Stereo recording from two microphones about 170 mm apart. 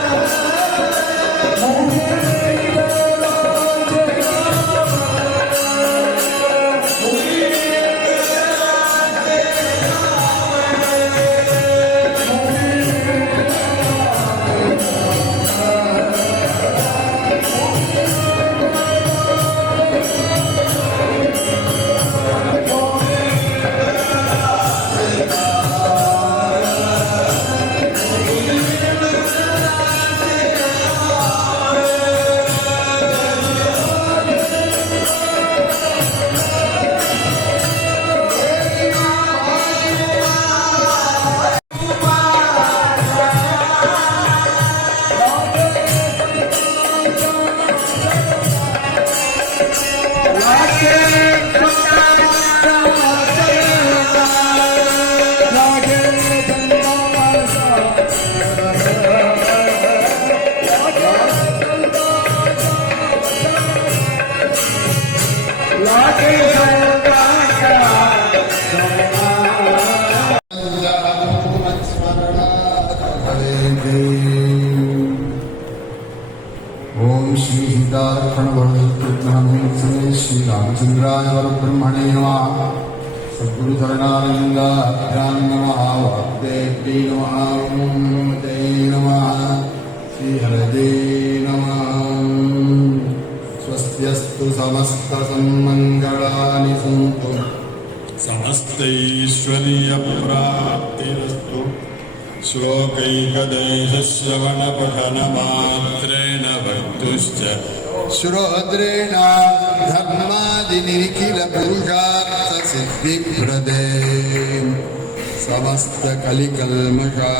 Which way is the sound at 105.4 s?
70° left (ahead or behind).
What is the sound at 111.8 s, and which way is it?
Music, 80° left.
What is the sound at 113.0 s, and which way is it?
Music, 65° left (ahead or behind).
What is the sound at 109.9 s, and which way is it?
Speech, 65° left (ahead or behind).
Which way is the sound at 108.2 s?
75° left (ahead or behind).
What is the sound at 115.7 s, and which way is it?
Speech, 65° left (ahead or behind).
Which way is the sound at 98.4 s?
90° left.